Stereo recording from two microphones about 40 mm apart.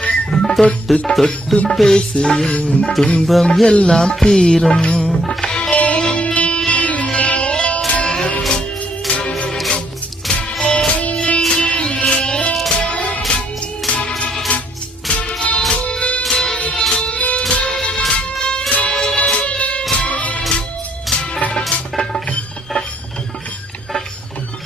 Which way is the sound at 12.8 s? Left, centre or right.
Left.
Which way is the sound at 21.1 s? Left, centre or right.
Left.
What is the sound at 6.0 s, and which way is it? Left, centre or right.
Music, left.